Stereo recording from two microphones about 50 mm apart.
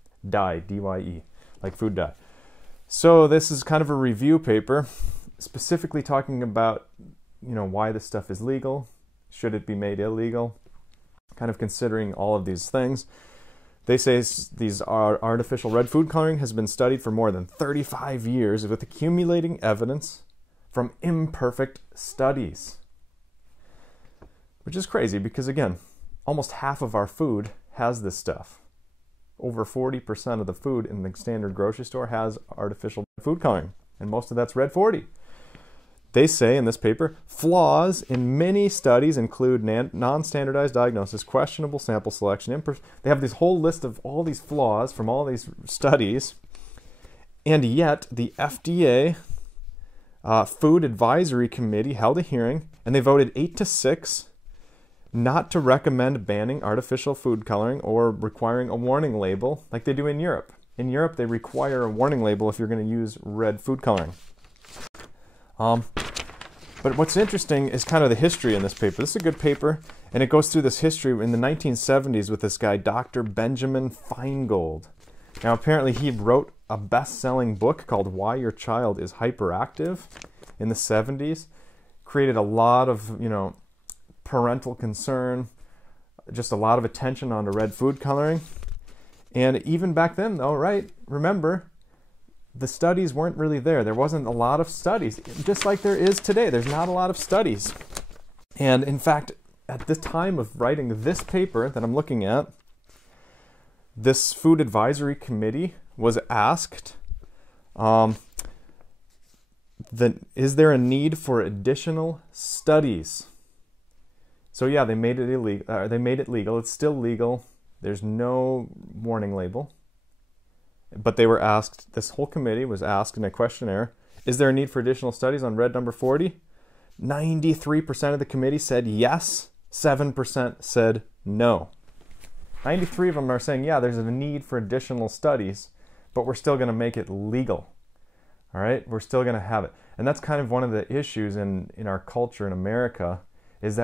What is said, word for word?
dye, D Y E, like food dye. So this is kind of a review paper, specifically talking about, you know, why this stuff is legal, should it be made illegal, kind of considering all of these things. They say these are artificial red food coloring has been studied for more than thirty-five years with accumulating evidence from imperfect studies. Which is crazy because, again, almost half of our food has this stuff. Over forty percent of the food in the standard grocery store has artificial food coloring, and most of that's red forty. They say in this paper, flaws in many studies include non-standardized diagnosis, questionable sample selection. They have this whole list of all these flaws from all these studies, and yet the F D A uh, Food Advisory Committee held a hearing, and they voted eight to six not to recommend banning artificial food coloring or requiring a warning label like they do in Europe. In Europe, they require a warning label if you're going to use red food coloring. Um, but what's interesting is kind of the history in this paper. This is a good paper, and it goes through this history in the nineteen seventies with this guy, Doctor Benjamin Feingold. Now, apparently he wrote a best-selling book called Why Your Child is Hyperactive in the seventies. Created a lot of, you know, parental concern, just a lot of attention on the red food coloring. And even back then, though, right, remember, the studies weren't really there. There wasn't a lot of studies, just like there is today. There's not a lot of studies. And in fact, at the time of writing this paper that I'm looking at, this Food Advisory Committee was asked, um, the, is there a need for additional studies? So yeah, they made it illegal. Uh, they made it legal. It's still legal. There's no warning label. But they were asked, this whole committee was asked in a questionnaire, is there a need for additional studies on red number forty? ninety-three percent of the committee said yes. seven percent said no. ninety-three of them are saying, yeah, there's a need for additional studies, but we're still going to make it legal. All right? We're still going to have it. And that's kind of one of the issues in, in our culture in America, is that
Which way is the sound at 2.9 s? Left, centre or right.
Left.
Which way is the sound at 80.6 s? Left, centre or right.
Left.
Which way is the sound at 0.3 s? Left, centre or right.
Left.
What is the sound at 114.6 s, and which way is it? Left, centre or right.
Speech, left.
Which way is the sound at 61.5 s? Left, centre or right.
Centre.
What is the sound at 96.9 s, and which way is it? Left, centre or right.
Speech, left.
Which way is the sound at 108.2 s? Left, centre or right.
Left.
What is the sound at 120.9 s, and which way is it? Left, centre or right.
Speech, left.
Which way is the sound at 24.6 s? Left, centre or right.
Left.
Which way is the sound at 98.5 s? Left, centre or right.
Left.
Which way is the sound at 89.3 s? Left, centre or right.
Left.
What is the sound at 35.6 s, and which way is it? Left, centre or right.
Speech, left.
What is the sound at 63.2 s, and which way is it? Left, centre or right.
Speech, left.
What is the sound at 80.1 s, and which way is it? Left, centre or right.
Speech, centre.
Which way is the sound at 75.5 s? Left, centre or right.
Left.